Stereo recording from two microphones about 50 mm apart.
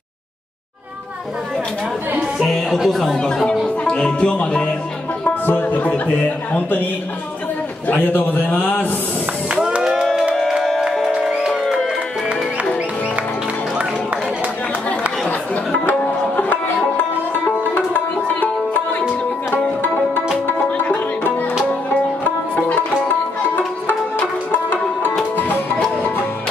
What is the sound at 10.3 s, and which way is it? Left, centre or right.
Music, centre.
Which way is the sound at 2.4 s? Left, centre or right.
Centre.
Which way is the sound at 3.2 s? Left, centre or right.
Centre.